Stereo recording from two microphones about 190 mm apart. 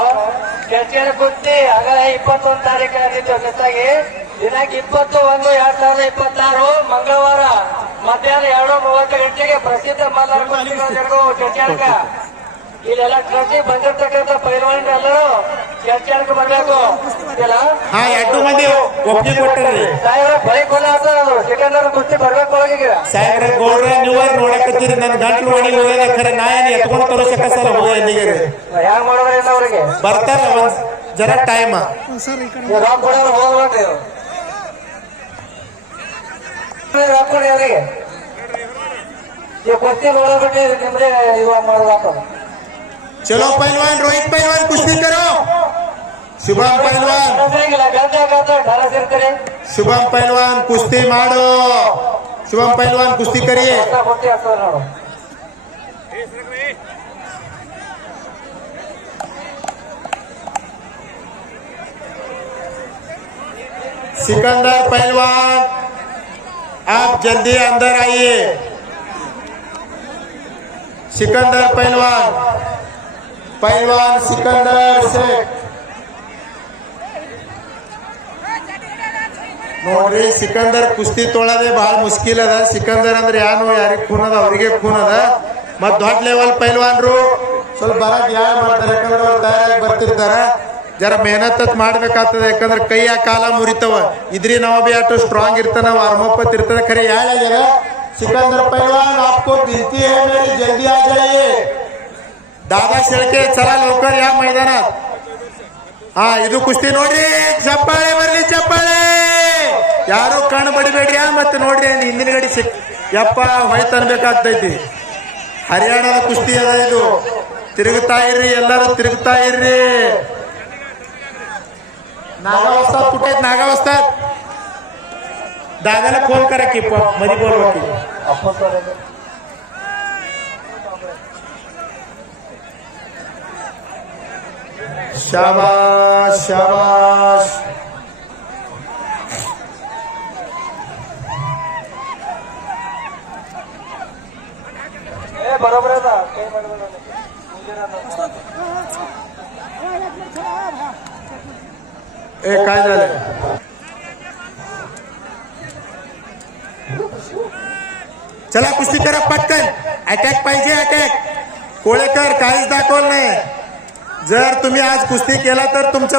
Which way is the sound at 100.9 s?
40° right (ahead or behind).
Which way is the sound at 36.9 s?
50° right (ahead or behind).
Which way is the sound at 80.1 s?
10° left (ahead or behind).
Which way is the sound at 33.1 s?
45° right (ahead or behind).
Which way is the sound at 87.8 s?
25° left (ahead or behind).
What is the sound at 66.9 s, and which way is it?
A man's voice, 5° left (ahead or behind).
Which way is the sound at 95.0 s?
5° left (ahead or behind).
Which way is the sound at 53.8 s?
30° right (ahead or behind).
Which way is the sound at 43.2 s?
15° left (ahead or behind).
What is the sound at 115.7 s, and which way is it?
A man's voice, 15° left (ahead or behind).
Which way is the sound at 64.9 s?
10° left (ahead or behind).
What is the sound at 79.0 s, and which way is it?
Chatter, 50° left (ahead or behind).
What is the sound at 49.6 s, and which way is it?
A man's voice, 15° left (ahead or behind).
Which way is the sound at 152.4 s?
10° left (ahead or behind).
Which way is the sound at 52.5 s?
15° left (ahead or behind).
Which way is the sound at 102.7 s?
15° left (ahead or behind).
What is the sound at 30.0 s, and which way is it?
A man's voice, 5° right (ahead or behind).